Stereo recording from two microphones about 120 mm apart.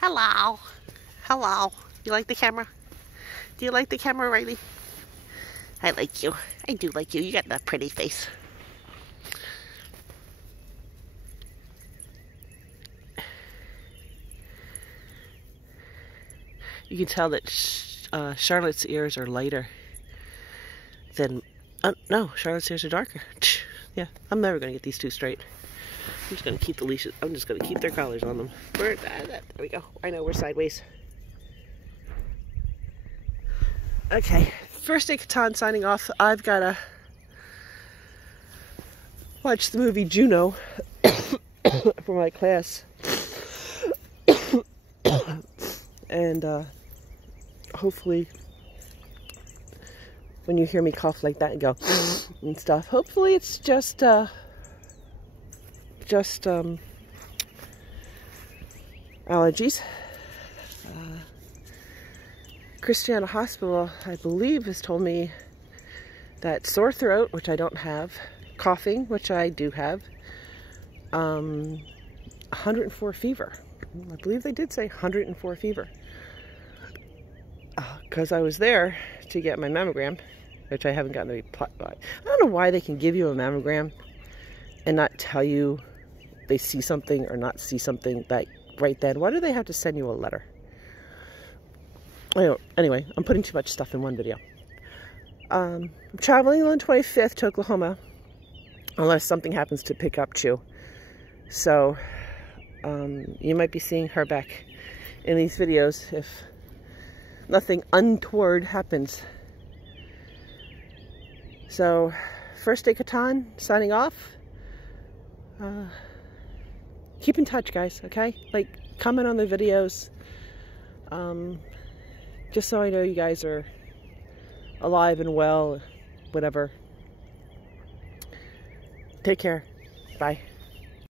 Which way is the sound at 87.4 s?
35° left (ahead or behind).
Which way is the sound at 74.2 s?
25° left (ahead or behind).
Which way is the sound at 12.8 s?
25° left (ahead or behind).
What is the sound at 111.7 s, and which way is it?
Speech, 30° left (ahead or behind).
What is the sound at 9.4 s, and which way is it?
Biting, 30° left (ahead or behind).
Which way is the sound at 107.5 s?
30° left (ahead or behind).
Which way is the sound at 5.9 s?
Centre (ahead or behind).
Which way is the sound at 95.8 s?
35° left (ahead or behind).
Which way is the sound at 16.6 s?
40° left (ahead or behind).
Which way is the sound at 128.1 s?
35° left (ahead or behind).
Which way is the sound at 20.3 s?
25° left (ahead or behind).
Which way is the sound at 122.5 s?
50° left (ahead or behind).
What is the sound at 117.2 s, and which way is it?
Speech, 45° left (ahead or behind).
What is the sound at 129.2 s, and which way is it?
Speech, 30° left (ahead or behind).